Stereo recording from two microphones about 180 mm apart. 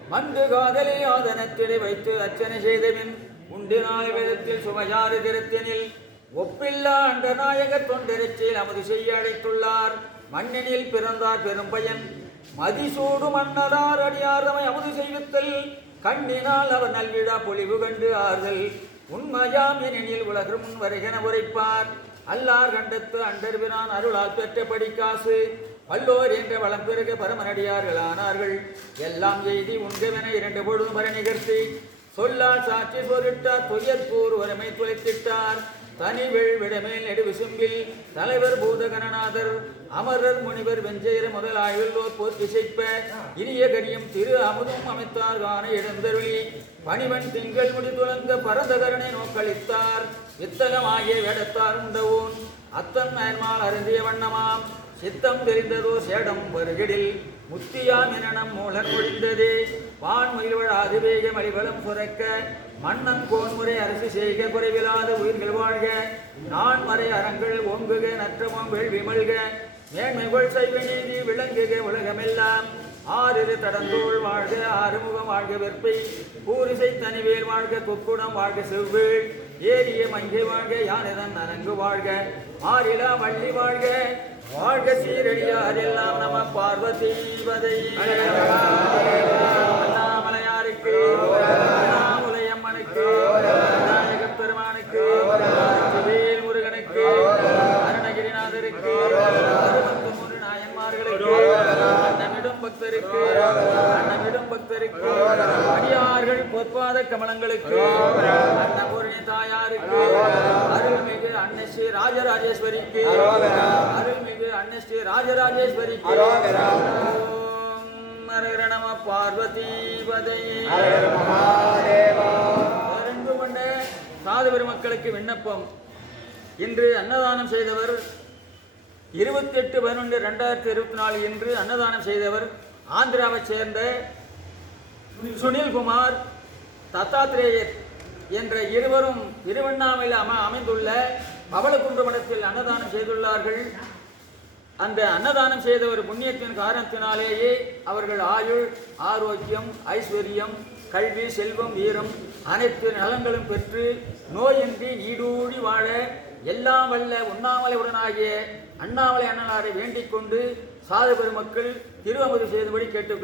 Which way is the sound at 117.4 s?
20° right (ahead or behind).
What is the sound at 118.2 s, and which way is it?
Mantra, 20° right (ahead or behind).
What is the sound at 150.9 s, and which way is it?
A man's voice, 20° right (ahead or behind).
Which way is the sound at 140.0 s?
20° right (ahead or behind).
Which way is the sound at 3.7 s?
20° right (ahead or behind).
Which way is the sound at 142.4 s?
20° right (ahead or behind).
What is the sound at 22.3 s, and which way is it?
A man's voice, 15° right (ahead or behind).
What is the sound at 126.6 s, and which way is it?
A man's voice, 15° right (ahead or behind).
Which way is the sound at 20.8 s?
20° right (ahead or behind).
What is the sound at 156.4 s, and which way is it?
A man's voice, 20° right (ahead or behind).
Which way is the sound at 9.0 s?
20° right (ahead or behind).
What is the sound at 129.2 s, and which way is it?
A man's voice, 15° right (ahead or behind).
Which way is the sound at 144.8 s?
15° right (ahead or behind).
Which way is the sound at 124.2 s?
15° right (ahead or behind).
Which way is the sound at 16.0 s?
20° right (ahead or behind).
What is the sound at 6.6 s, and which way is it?
A man's voice, 15° right (ahead or behind).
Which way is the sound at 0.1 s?
20° right (ahead or behind).